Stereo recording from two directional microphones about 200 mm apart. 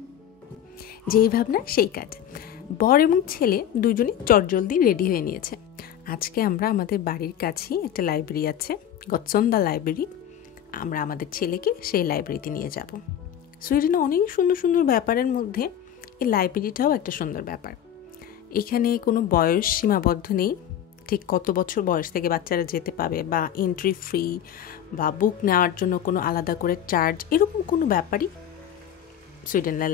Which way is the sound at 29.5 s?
45° left (ahead or behind).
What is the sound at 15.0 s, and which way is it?
Speech, 45° left (ahead or behind).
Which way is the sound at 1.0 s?
45° left (ahead or behind).